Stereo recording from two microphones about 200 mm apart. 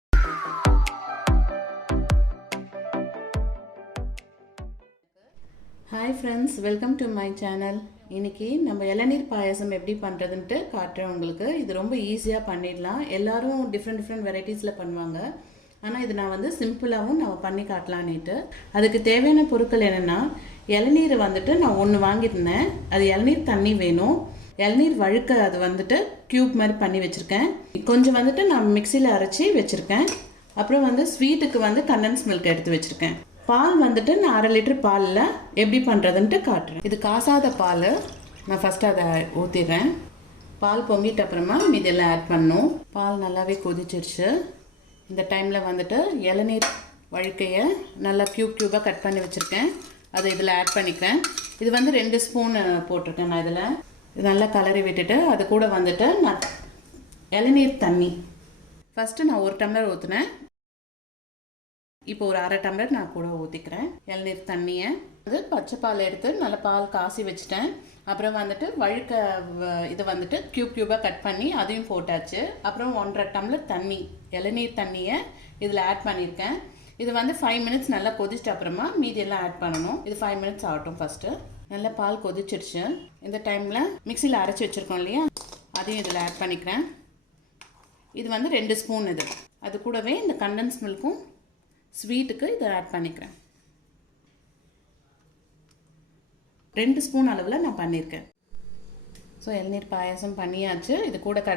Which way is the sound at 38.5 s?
50° left (ahead or behind).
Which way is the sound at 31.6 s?
50° left (ahead or behind).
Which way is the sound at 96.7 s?
50° left (ahead or behind).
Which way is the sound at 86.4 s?
45° left (ahead or behind).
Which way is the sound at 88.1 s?
50° left (ahead or behind).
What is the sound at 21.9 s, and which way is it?
A woman's voice, 50° left (ahead or behind).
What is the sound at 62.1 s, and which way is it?
A woman's voice, 55° left (ahead or behind).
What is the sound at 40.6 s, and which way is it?
Cutlery, 50° left (ahead or behind).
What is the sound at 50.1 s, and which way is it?
Cutlery, 55° left (ahead or behind).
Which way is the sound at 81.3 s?
55° left (ahead or behind).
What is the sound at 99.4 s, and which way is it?
Speech, 55° left (ahead or behind).